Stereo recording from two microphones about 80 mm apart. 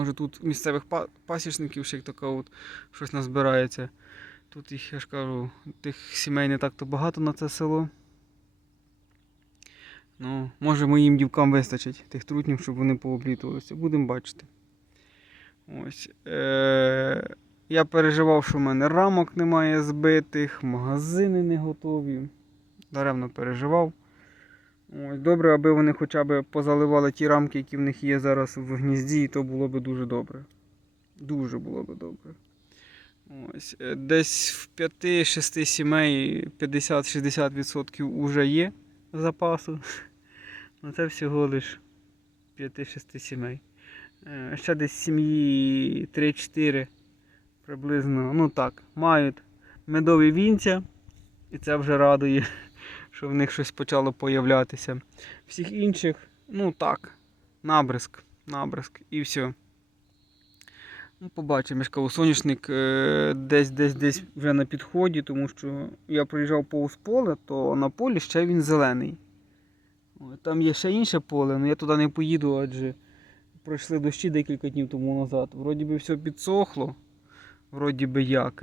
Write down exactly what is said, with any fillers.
Може тут місцевих пасічників ще таке от щось назбирається. Тут їх, я ж кажу, тих сімей не так-то багато на це село. Ну, може моїм дівкам вистачить тих трутнів, щоб вони пооблітувалися. Будемо бачити. Ось. Е- Я переживав, що в мене рамок немає збитих, магазини не готові. Даремно переживав. Ось, добре, аби вони хоча б позаливали ті рамки, які в них є зараз в гнізді, і то було б дуже добре. Дуже було б добре. Ось, десь в п'ять-шість сімей п'ятдесят-шістдесят відсотків вже є запасу. Ну це всього лиш п'ять-шість сімей. Ще десь сім'ї три-чотири приблизно, ну так, мають медові вінця. І це вже радує, що в них щось почало появлятися. Всіх інших, ну так, набризк, набризк і все. Ну, побачимо, я соняшник десь-десь-десь вже на підході, тому що я проїжджав повз поле, то на полі ще він зелений. Там є ще інше поле, але я туди не поїду, адже пройшли дощі декілька днів тому назад. Вроді би все підсохло, вроді би як.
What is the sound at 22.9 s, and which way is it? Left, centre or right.
Speech, centre.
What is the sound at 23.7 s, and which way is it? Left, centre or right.
Speech, centre.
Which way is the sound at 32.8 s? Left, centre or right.
Left.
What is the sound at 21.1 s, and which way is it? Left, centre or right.
Speech, right.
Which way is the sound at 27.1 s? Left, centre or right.
Centre.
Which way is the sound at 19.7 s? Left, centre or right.
Left.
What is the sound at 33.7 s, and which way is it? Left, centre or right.
Speech, centre.